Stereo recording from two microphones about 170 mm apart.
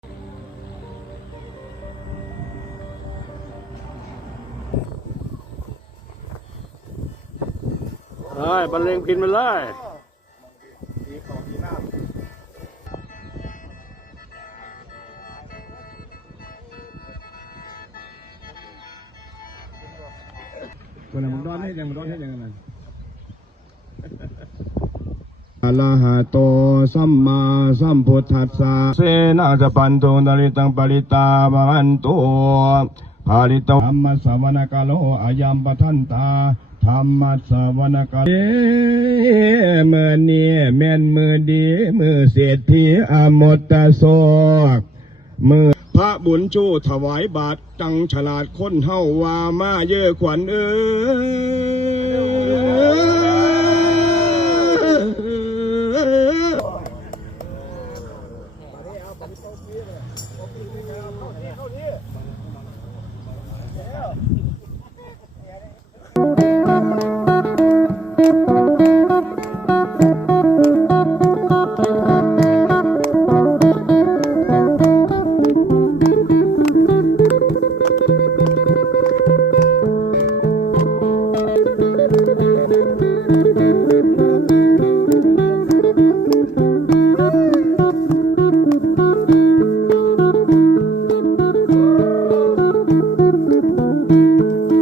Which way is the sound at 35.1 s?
30° right (ahead or behind).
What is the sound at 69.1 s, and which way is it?
Music, 10° left (ahead or behind).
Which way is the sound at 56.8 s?
55° left (ahead or behind).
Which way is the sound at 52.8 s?
40° left (ahead or behind).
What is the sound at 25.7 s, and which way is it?
Speech, 20° left (ahead or behind).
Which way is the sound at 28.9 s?
40° left (ahead or behind).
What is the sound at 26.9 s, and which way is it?
Mantra, 15° left (ahead or behind).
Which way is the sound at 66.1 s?
Centre (ahead or behind).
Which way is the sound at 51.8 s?
40° right (ahead or behind).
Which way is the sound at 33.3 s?
40° left (ahead or behind).